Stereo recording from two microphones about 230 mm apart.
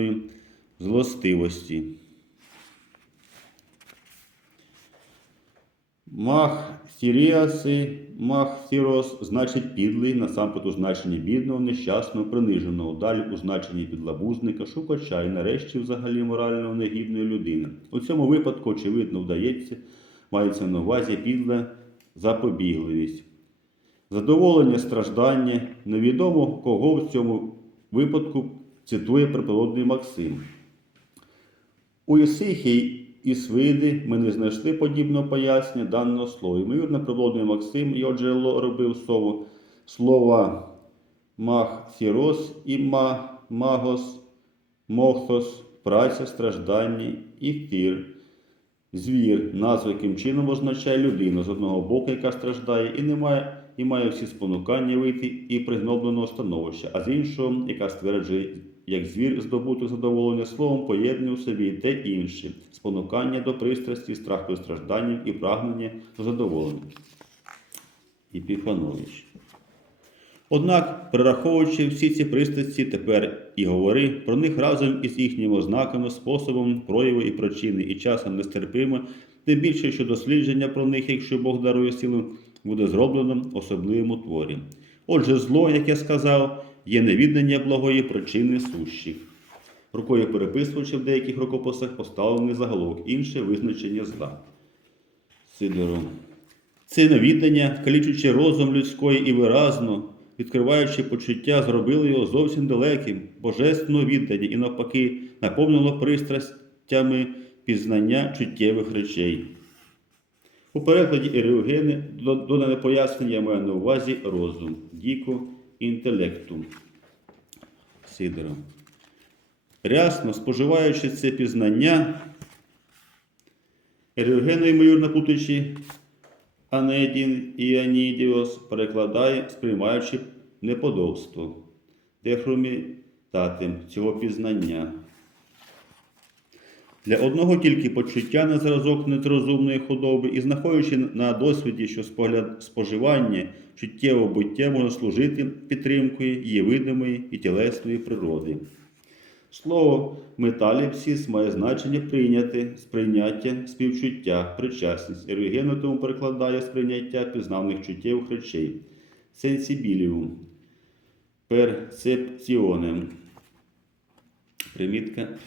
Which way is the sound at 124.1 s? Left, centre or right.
Right.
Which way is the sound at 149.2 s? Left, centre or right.
Right.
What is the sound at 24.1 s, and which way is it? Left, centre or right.
A man's voice, right.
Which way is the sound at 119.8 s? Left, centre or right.
Right.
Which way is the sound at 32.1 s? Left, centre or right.
Centre.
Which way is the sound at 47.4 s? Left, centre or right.
Right.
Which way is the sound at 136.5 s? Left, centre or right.
Right.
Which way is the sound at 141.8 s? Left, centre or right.
Right.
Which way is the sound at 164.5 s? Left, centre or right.
Right.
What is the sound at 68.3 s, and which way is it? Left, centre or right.
Speech, right.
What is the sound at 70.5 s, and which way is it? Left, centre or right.
Speech, right.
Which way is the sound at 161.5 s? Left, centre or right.
Right.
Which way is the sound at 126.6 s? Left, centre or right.
Right.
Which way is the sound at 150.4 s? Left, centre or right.
Right.